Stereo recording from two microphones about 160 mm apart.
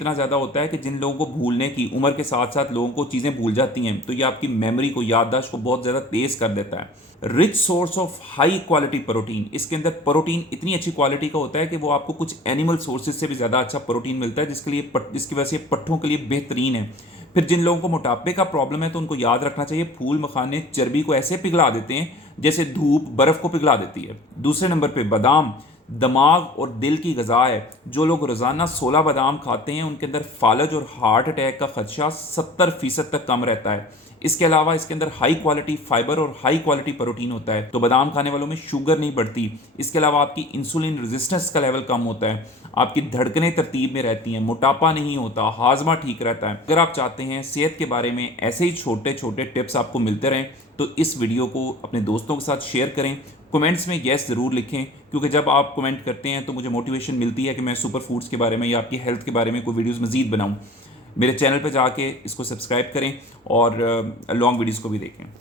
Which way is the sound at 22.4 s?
40° left (ahead or behind).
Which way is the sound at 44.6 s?
35° left (ahead or behind).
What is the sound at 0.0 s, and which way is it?
Speech, 40° left (ahead or behind).